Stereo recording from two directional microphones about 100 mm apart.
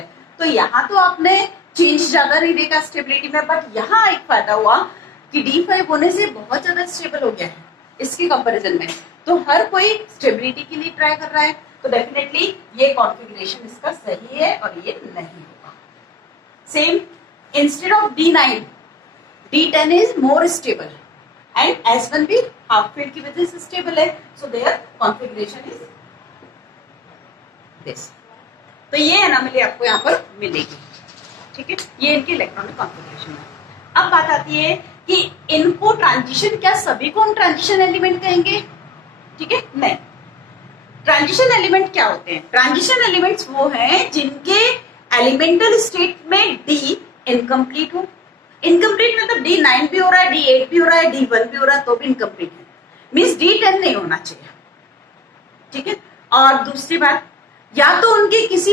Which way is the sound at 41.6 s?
35° left (ahead or behind).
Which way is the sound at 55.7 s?
20° left (ahead or behind).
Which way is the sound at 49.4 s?
20° left (ahead or behind).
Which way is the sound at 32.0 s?
45° left (ahead or behind).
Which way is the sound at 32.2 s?
30° left (ahead or behind).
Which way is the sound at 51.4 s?
20° left (ahead or behind).